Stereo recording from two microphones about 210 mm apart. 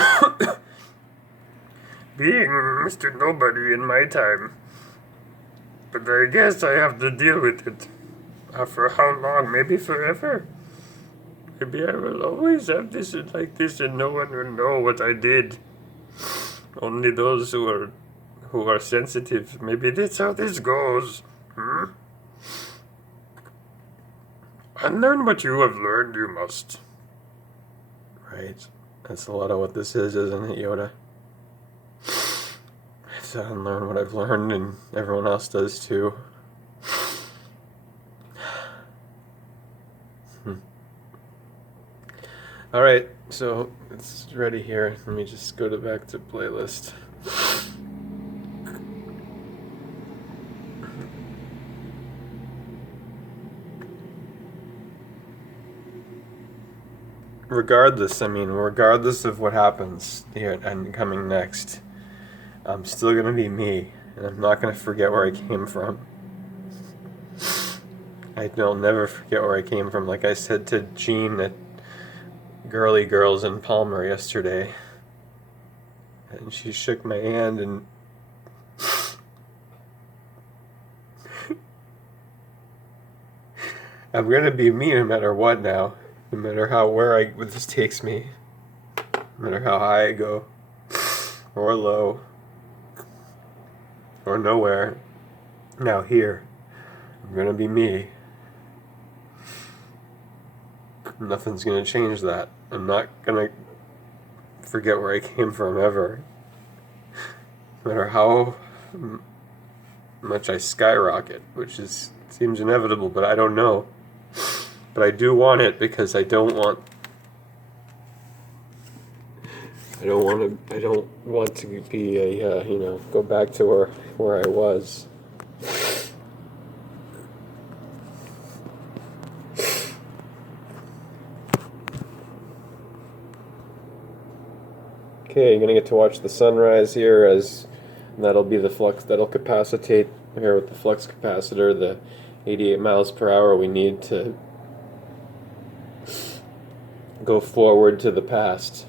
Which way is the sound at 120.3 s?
5° left (ahead or behind).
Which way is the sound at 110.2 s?
15° right (ahead or behind).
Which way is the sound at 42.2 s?
25° right (ahead or behind).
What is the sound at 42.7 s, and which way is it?
Speech, 20° right (ahead or behind).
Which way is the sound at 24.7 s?
20° right (ahead or behind).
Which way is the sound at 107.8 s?
15° right (ahead or behind).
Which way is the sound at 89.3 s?
20° right (ahead or behind).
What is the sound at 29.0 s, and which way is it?
Speech, 15° right (ahead or behind).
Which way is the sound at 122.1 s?
35° right (ahead or behind).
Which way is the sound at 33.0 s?
20° right (ahead or behind).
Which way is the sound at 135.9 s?
15° right (ahead or behind).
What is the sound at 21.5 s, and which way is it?
Duck, 15° right (ahead or behind).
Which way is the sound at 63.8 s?
20° right (ahead or behind).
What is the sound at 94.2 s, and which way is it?
Speech, 15° right (ahead or behind).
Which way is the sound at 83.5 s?
20° right (ahead or behind).